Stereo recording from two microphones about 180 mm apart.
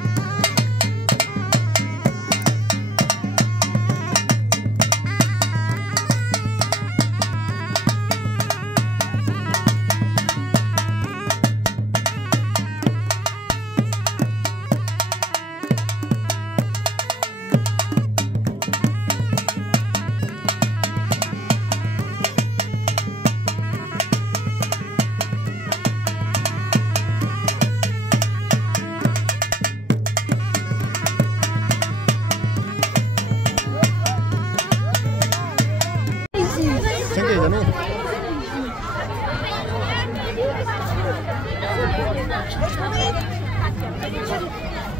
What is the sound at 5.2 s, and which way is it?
Music, 25° right (ahead or behind).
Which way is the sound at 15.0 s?
25° right (ahead or behind).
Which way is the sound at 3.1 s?
40° right (ahead or behind).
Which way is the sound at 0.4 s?
30° right (ahead or behind).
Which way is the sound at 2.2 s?
25° right (ahead or behind).